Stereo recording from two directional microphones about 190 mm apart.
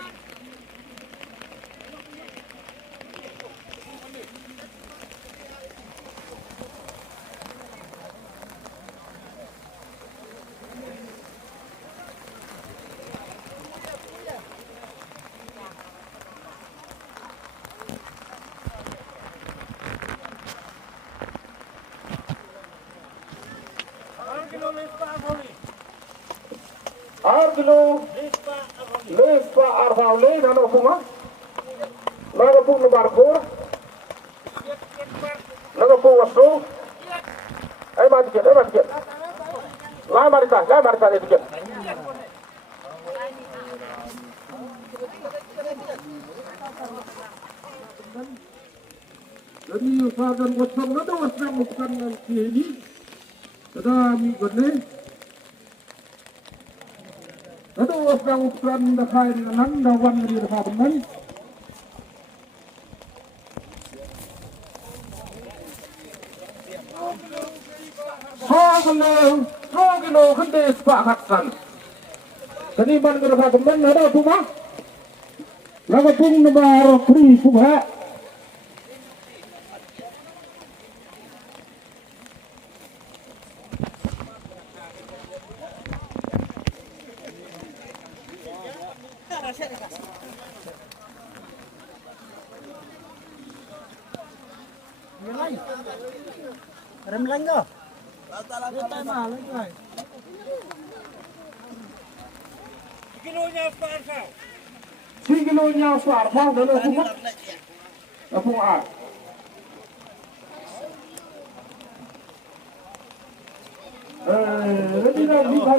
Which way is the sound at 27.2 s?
35° right (ahead or behind).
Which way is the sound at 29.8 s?
40° right (ahead or behind).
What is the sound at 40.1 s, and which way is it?
A man's voice, 30° right (ahead or behind).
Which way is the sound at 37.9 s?
30° right (ahead or behind).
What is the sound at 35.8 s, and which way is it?
A man's voice, 30° right (ahead or behind).